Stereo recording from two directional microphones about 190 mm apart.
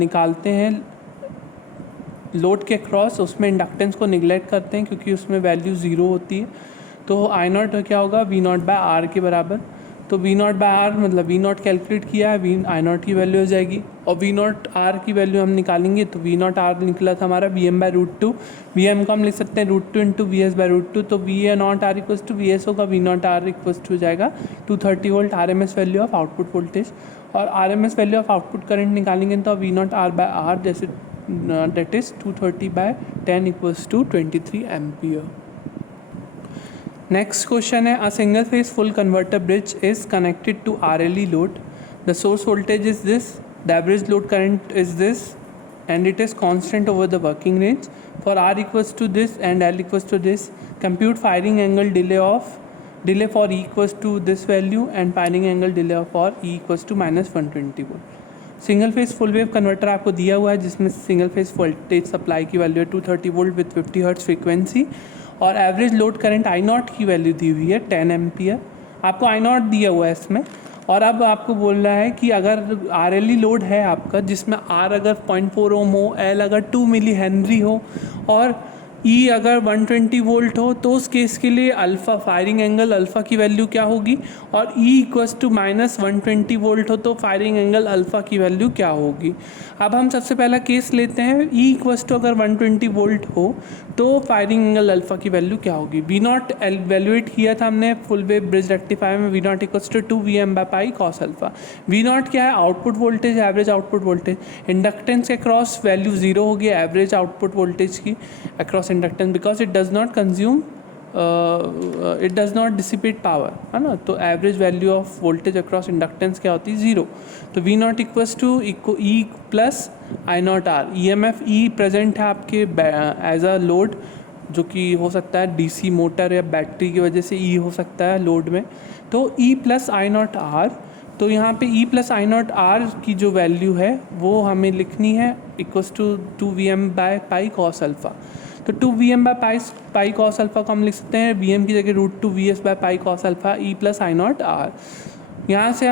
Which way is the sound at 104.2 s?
55° left (ahead or behind).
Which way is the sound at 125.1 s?
55° left (ahead or behind).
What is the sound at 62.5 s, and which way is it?
A man's voice, 50° left (ahead or behind).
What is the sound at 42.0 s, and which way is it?
Speech, 45° left (ahead or behind).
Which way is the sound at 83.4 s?
60° left (ahead or behind).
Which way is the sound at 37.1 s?
55° left (ahead or behind).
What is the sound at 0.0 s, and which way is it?
Speech, 45° left (ahead or behind).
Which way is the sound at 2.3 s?
45° left (ahead or behind).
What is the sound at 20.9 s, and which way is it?
A woman's voice, 45° left (ahead or behind).